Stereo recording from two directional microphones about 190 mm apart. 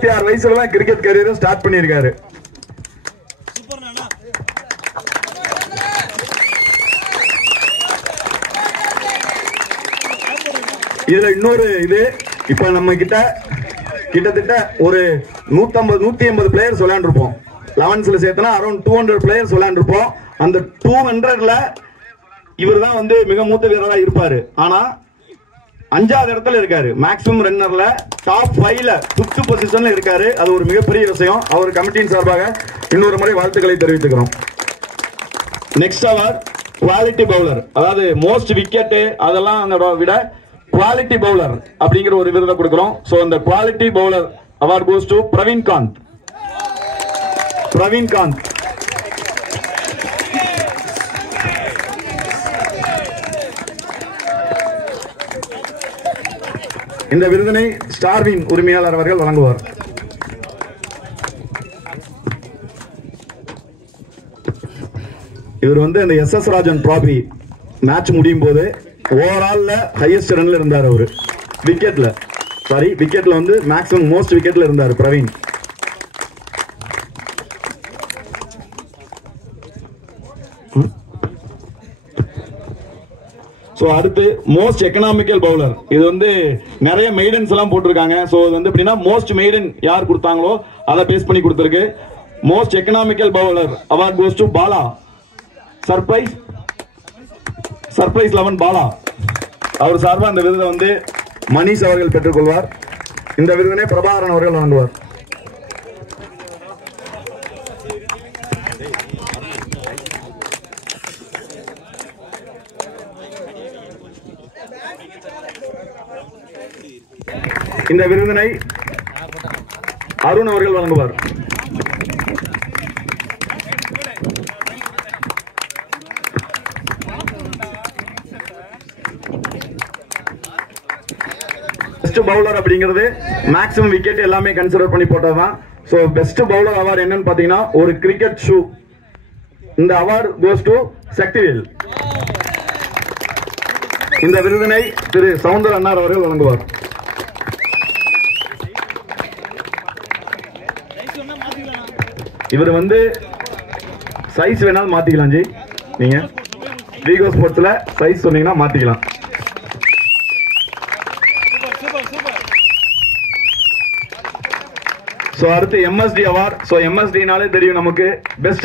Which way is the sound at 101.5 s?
50° right (ahead or behind).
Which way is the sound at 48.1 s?
50° right (ahead or behind).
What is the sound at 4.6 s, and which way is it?
Clapping, 50° right (ahead or behind).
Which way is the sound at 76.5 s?
45° right (ahead or behind).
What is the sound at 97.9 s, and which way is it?
A man's voice, 35° right (ahead or behind).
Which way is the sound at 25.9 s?
45° right (ahead or behind).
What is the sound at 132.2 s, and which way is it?
A man's voice, 50° right (ahead or behind).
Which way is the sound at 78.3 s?
15° left (ahead or behind).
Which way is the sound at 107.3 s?
40° right (ahead or behind).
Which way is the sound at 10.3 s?
45° right (ahead or behind).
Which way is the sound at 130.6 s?
25° right (ahead or behind).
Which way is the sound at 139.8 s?
60° right (ahead or behind).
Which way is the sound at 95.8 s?
35° right (ahead or behind).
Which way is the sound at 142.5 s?
40° right (ahead or behind).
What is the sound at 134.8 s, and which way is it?
A man's voice, 55° right (ahead or behind).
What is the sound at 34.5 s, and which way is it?
Applause, 35° right (ahead or behind).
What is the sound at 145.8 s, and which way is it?
A man's voice, 40° right (ahead or behind).